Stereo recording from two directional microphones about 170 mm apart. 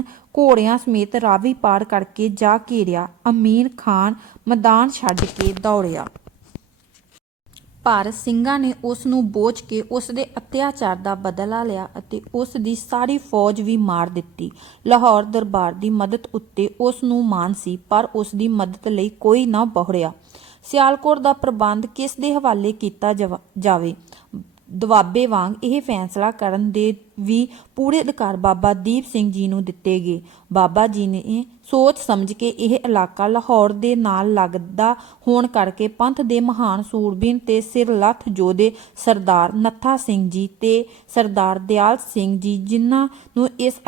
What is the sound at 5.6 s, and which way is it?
Speech, 20° right (ahead or behind).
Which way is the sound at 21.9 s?
40° right (ahead or behind).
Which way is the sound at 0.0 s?
55° right (ahead or behind).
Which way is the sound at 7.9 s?
30° right (ahead or behind).